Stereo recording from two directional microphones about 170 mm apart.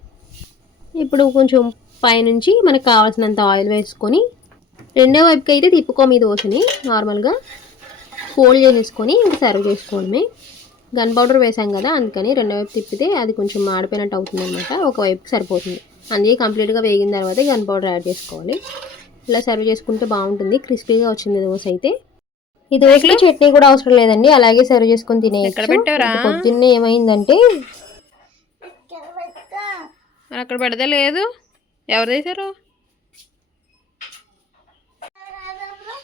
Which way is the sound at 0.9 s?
30° left (ahead or behind).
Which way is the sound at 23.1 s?
30° left (ahead or behind).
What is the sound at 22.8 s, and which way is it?
Speech, 5° left (ahead or behind).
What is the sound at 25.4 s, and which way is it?
Speech, centre (ahead or behind).